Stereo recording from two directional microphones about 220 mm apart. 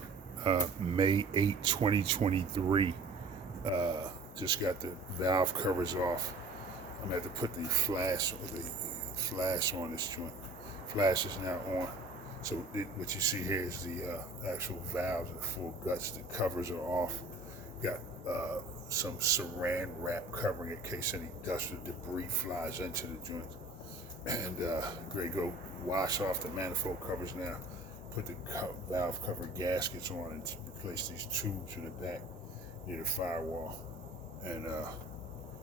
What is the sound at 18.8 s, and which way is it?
Speech, 15° right (ahead or behind).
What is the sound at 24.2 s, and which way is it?
Speech, 15° right (ahead or behind).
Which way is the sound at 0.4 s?
20° right (ahead or behind).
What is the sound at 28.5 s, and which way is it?
Speech, 15° right (ahead or behind).